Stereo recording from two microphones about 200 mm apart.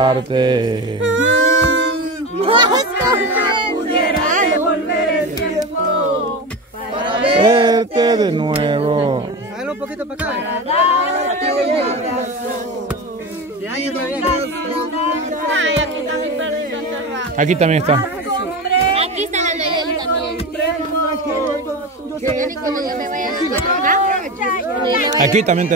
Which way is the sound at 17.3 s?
35° right (ahead or behind).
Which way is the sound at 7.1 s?
25° right (ahead or behind).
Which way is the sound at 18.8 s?
30° right (ahead or behind).